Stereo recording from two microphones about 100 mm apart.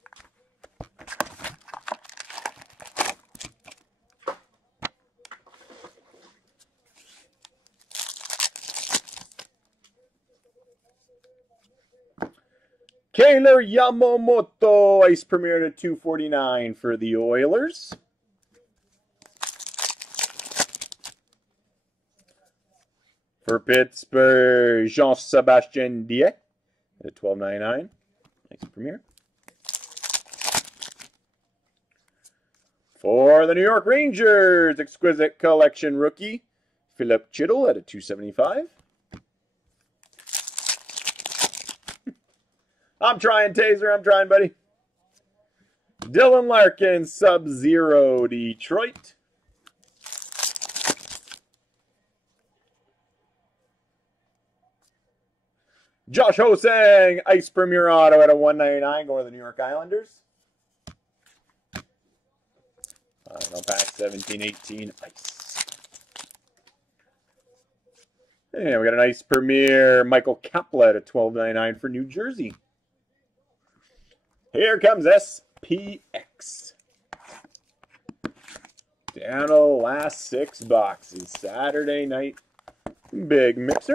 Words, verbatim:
Kailer Yamamoto, ice premiered at two forty-nine for the Oilers. For Pittsburgh, Jean-Sébastien Dieck at twelve ninety-nine. Nice premiere. For the New York Rangers, exquisite collection rookie, Philip Chittle at a two seventy-five. I'm trying, Taser. I'm trying, buddy. Dylan Larkin, Sub-Zero, Detroit. Josh Ho-Sang, ice premiere auto at a one ninety-nine, going to the New York Islanders. Final pack seventeen eighteen, ice. And we got a nice premiere, Michael Kapla at twelve ninety-nine for New Jersey. Here comes S P X. Down to the last six boxes. Saturday night big mixer.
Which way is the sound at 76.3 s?
5° left (ahead or behind).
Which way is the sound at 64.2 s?
10° left (ahead or behind).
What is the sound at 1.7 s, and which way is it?
Crumpling, 10° left (ahead or behind).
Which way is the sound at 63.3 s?
10° left (ahead or behind).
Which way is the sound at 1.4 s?
15° left (ahead or behind).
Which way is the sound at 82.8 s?
5° left (ahead or behind).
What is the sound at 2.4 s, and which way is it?
Crumpling, centre (ahead or behind).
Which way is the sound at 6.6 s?
Centre (ahead or behind).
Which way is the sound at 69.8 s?
20° left (ahead or behind).